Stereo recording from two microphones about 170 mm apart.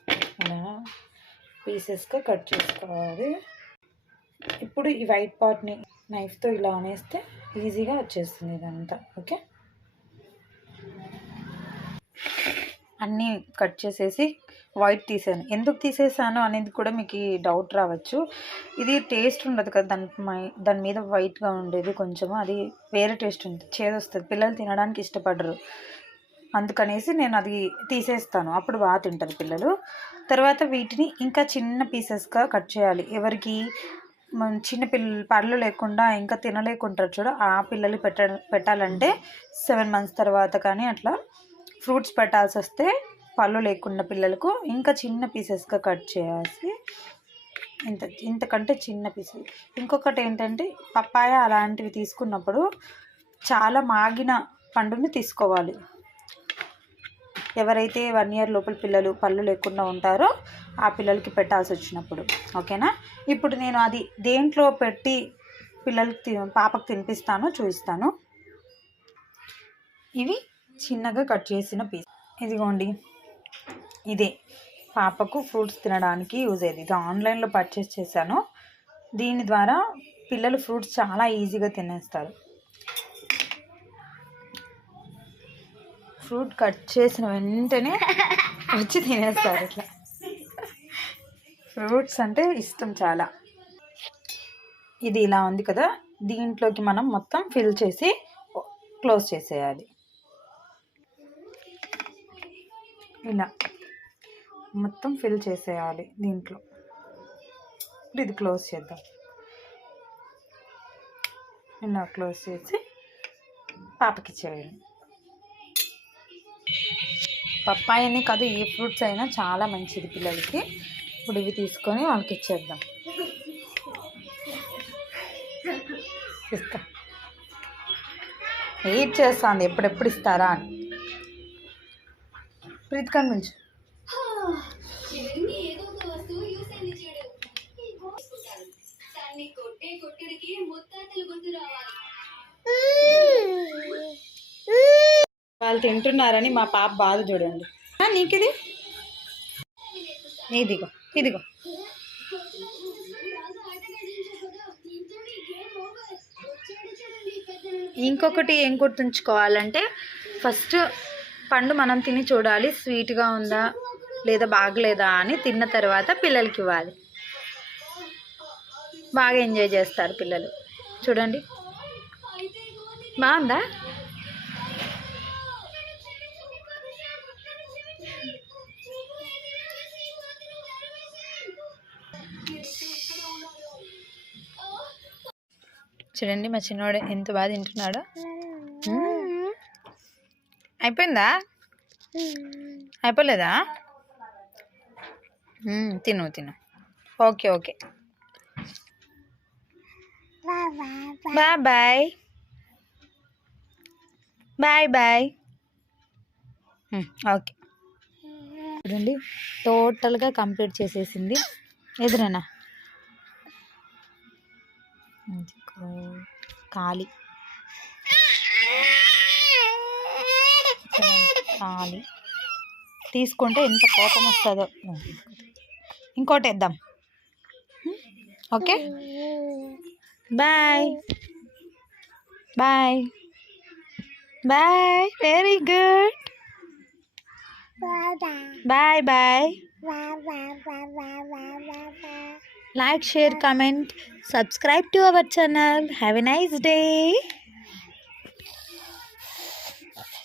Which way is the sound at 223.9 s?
60° right (ahead or behind).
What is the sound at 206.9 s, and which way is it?
A woman's voice, 5° left (ahead or behind).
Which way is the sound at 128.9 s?
5° left (ahead or behind).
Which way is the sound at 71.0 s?
10° left (ahead or behind).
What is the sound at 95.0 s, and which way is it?
Speech, 10° left (ahead or behind).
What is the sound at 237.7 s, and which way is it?
Child singing, 30° right (ahead or behind).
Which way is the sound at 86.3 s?
5° right (ahead or behind).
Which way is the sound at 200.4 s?
5° right (ahead or behind).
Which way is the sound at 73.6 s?
10° left (ahead or behind).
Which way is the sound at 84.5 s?
10° left (ahead or behind).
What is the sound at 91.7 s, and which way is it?
Speech, 5° left (ahead or behind).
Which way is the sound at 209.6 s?
25° left (ahead or behind).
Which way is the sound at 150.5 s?
10° left (ahead or behind).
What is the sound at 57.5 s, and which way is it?
A woman's voice, 15° left (ahead or behind).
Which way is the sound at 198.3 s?
Centre (ahead or behind).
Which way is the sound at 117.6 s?
5° left (ahead or behind).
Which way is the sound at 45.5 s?
10° left (ahead or behind).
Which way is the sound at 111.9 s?
5° right (ahead or behind).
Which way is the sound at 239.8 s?
30° right (ahead or behind).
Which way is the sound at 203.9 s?
5° left (ahead or behind).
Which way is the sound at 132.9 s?
10° left (ahead or behind).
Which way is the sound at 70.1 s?
10° left (ahead or behind).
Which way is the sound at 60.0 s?
15° left (ahead or behind).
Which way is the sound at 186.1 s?
5° right (ahead or behind).